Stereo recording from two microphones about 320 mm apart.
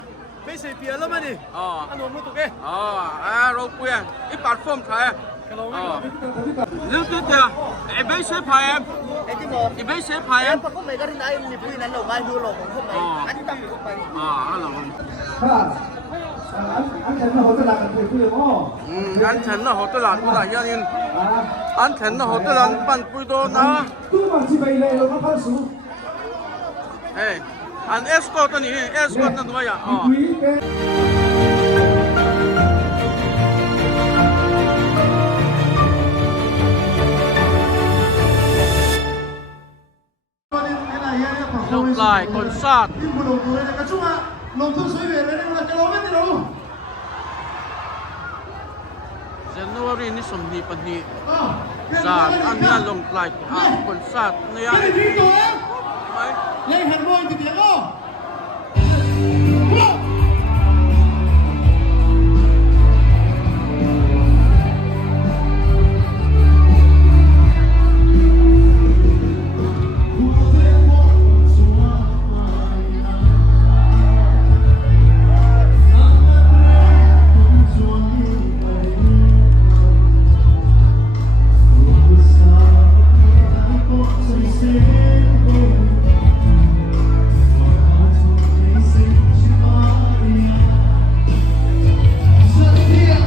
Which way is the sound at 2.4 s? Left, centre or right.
Centre.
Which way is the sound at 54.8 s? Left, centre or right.
Centre.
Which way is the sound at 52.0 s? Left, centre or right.
Centre.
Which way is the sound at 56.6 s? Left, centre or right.
Left.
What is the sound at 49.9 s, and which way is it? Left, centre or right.
Speech, centre.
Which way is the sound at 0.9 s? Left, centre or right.
Centre.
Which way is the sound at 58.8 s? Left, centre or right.
Left.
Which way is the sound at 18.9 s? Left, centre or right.
Centre.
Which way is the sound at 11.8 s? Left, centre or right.
Centre.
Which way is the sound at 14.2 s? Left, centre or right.
Centre.